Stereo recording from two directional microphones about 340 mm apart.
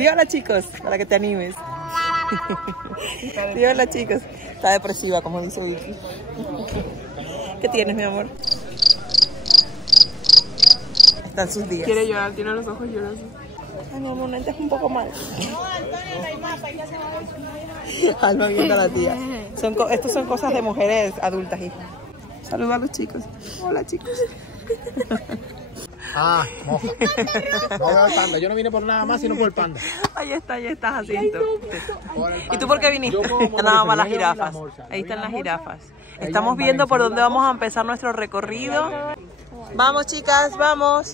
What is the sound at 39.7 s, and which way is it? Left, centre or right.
Speech, centre.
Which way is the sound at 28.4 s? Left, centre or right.
Centre.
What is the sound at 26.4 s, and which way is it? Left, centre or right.
Speech, centre.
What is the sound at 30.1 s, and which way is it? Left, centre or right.
A man's voice, centre.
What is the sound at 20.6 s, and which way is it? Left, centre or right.
A man's voice, centre.